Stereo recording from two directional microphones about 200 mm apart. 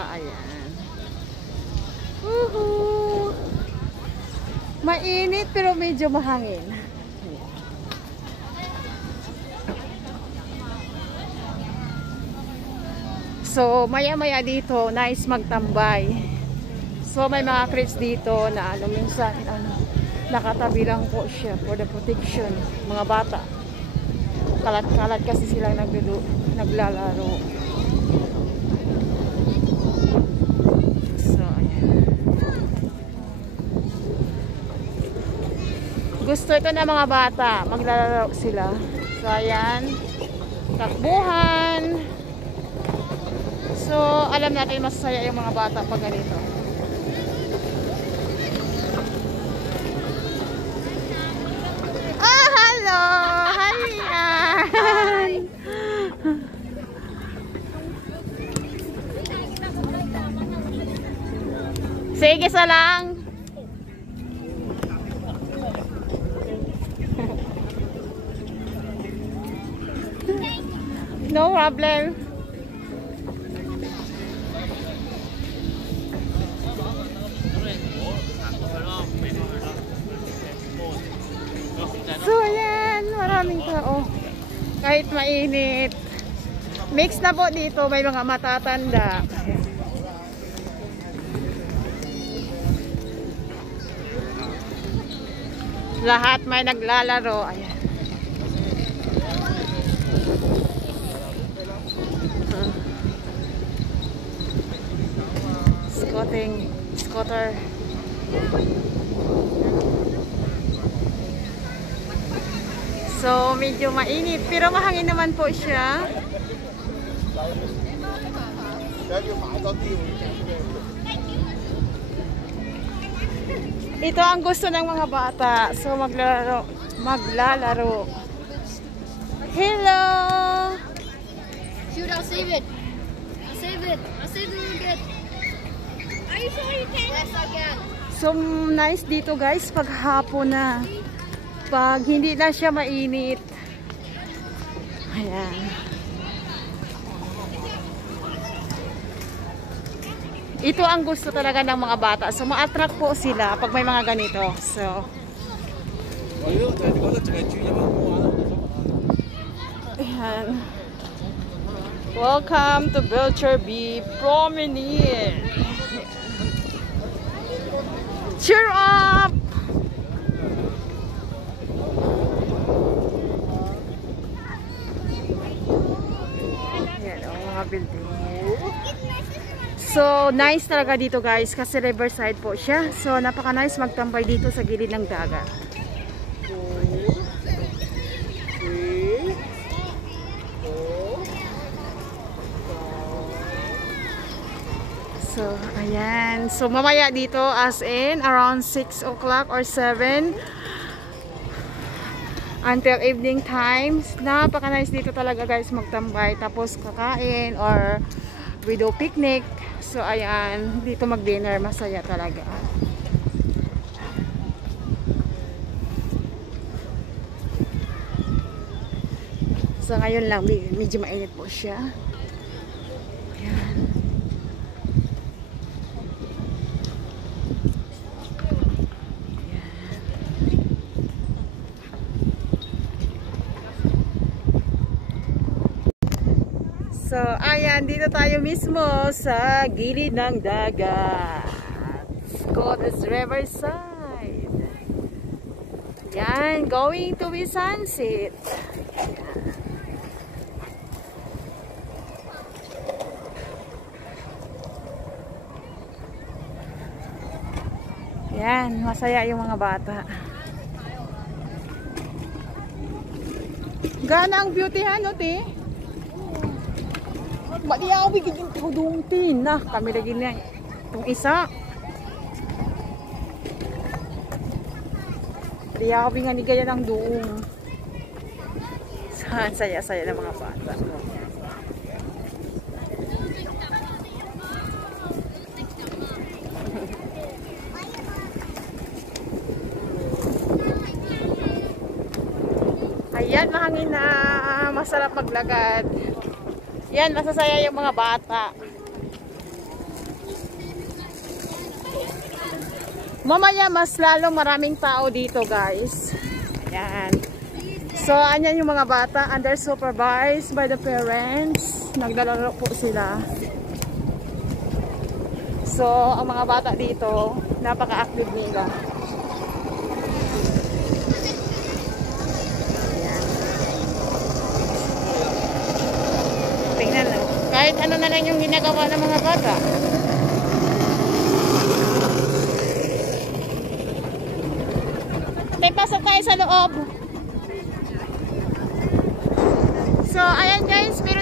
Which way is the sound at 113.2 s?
Centre (ahead or behind).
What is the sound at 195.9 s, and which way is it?
Speech, centre (ahead or behind).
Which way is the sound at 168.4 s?
Centre (ahead or behind).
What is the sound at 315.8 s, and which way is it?
Speech, 20° right (ahead or behind).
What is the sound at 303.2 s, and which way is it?
A woman's voice, 20° right (ahead or behind).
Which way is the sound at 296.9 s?
5° right (ahead or behind).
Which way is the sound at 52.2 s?
15° right (ahead or behind).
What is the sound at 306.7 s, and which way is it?
Speech, 5° right (ahead or behind).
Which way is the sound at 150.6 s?
5° right (ahead or behind).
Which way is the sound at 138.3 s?
20° right (ahead or behind).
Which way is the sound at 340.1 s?
5° right (ahead or behind).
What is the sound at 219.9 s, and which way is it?
Speech, 10° right (ahead or behind).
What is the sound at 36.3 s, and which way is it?
Speech, 5° right (ahead or behind).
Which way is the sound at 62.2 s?
Centre (ahead or behind).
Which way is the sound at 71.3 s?
10° right (ahead or behind).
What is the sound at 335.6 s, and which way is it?
Speech, 30° right (ahead or behind).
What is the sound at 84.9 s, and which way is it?
Speech, 55° right (ahead or behind).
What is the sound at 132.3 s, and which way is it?
Speech, 20° left (ahead or behind).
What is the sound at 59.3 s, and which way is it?
Vehicle, 50° left (ahead or behind).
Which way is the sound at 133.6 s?
45° left (ahead or behind).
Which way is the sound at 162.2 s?
Centre (ahead or behind).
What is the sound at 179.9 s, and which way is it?
Speech, 5° right (ahead or behind).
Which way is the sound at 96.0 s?
5° right (ahead or behind).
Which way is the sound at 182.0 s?
5° right (ahead or behind).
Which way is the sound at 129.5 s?
5° left (ahead or behind).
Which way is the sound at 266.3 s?
55° right (ahead or behind).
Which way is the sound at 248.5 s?
45° right (ahead or behind).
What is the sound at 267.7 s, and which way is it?
Speech, 25° right (ahead or behind).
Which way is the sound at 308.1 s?
20° right (ahead or behind).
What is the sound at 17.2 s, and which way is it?
Speech, centre (ahead or behind).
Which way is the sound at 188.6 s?
50° right (ahead or behind).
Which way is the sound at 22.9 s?
Centre (ahead or behind).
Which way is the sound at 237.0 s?
10° right (ahead or behind).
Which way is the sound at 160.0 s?
10° right (ahead or behind).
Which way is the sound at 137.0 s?
40° left (ahead or behind).